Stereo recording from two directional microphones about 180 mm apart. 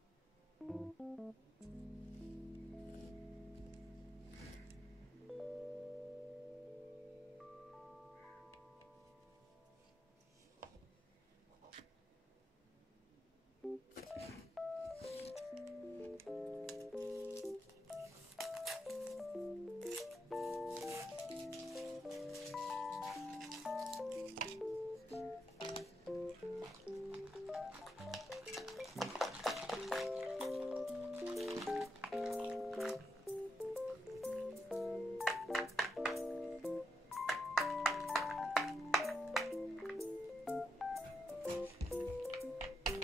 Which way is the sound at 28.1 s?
Centre (ahead or behind).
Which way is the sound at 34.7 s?
Centre (ahead or behind).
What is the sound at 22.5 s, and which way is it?
Music, centre (ahead or behind).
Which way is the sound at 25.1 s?
25° left (ahead or behind).